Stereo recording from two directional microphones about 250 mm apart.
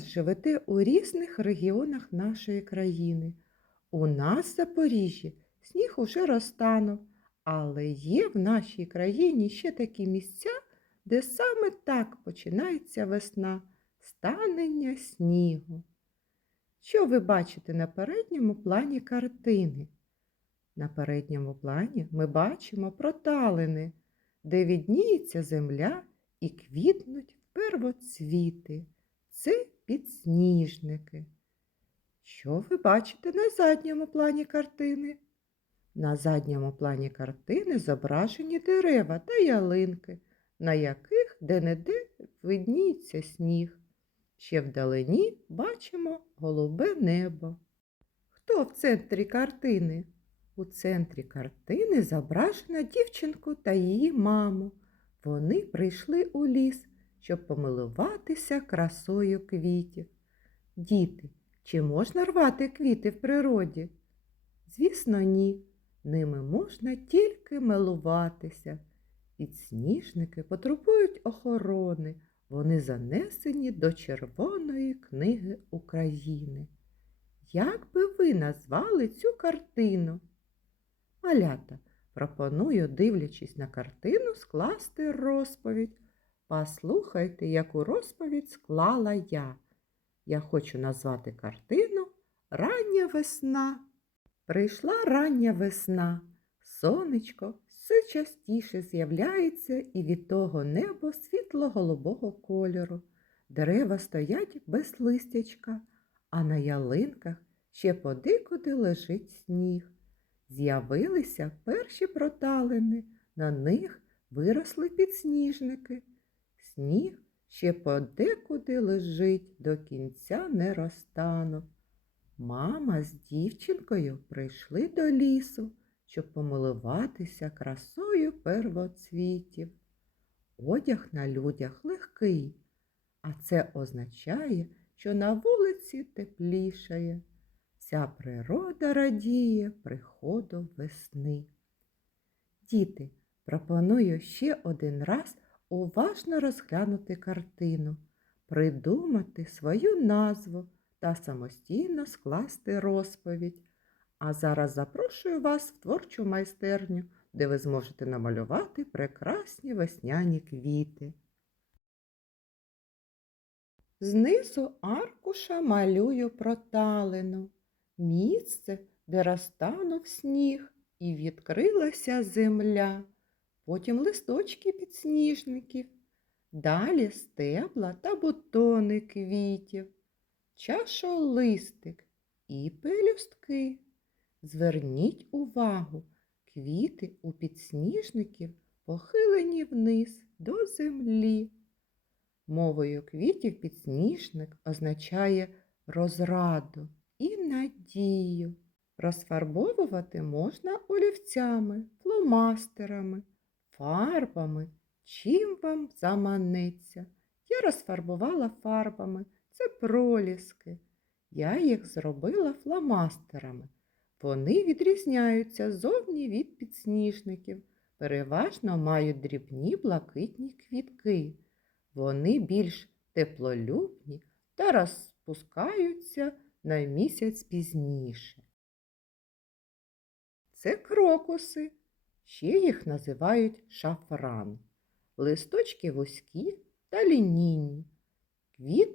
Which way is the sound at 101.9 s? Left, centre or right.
Left.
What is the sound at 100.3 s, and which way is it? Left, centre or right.
Speech, centre.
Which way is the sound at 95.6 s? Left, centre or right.
Centre.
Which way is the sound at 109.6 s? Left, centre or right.
Centre.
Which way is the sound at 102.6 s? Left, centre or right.
Centre.